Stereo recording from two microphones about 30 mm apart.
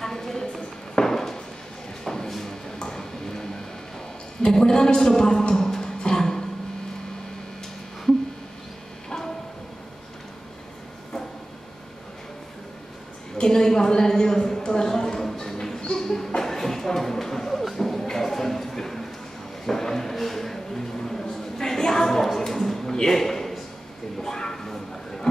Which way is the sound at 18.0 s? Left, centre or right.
Centre.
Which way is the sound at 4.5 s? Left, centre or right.
Centre.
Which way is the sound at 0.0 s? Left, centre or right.
Centre.